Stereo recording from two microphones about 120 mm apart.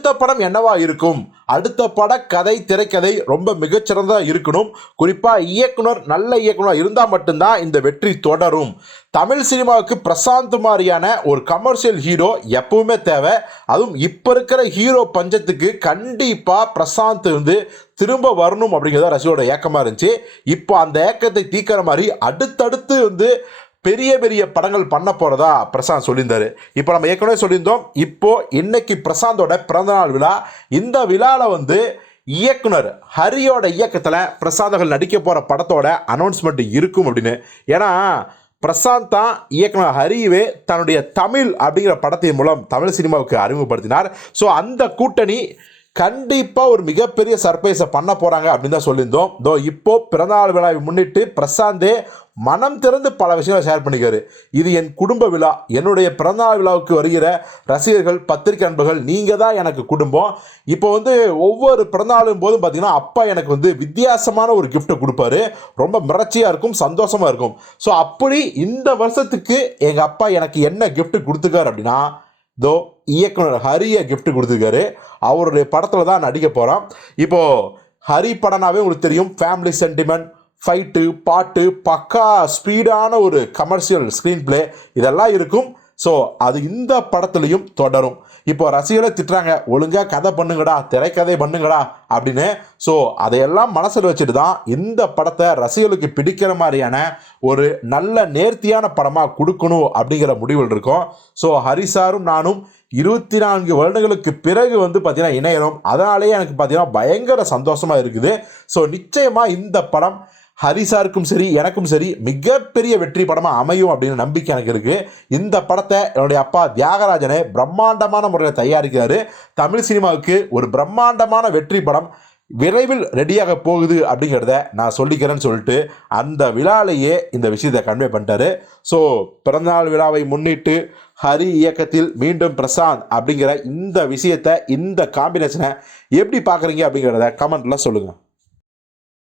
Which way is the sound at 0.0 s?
45° left (ahead or behind).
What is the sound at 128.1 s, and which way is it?
Speech, 30° left (ahead or behind).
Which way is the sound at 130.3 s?
50° left (ahead or behind).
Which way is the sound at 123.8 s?
80° left.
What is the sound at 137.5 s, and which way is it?
Speech, 60° left (ahead or behind).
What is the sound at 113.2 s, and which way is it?
Speech, 30° left (ahead or behind).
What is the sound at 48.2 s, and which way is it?
Speech, 60° left (ahead or behind).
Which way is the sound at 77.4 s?
10° left (ahead or behind).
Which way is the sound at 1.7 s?
55° left (ahead or behind).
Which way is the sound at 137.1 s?
20° left (ahead or behind).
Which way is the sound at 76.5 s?
50° left (ahead or behind).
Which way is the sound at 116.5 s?
65° left (ahead or behind).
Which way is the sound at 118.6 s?
70° left (ahead or behind).